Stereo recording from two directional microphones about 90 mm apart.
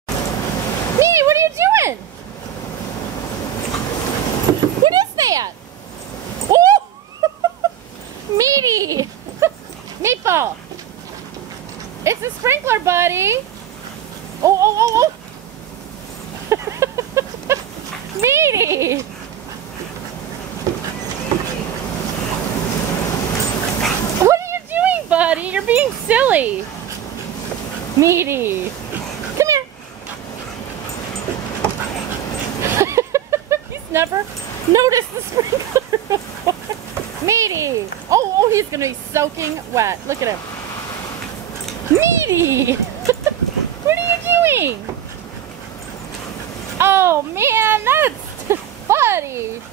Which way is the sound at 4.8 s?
45° right (ahead or behind).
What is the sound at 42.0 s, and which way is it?
A child's voice, 30° right (ahead or behind).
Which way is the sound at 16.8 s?
30° right (ahead or behind).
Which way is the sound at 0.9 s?
30° right (ahead or behind).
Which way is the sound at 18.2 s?
30° right (ahead or behind).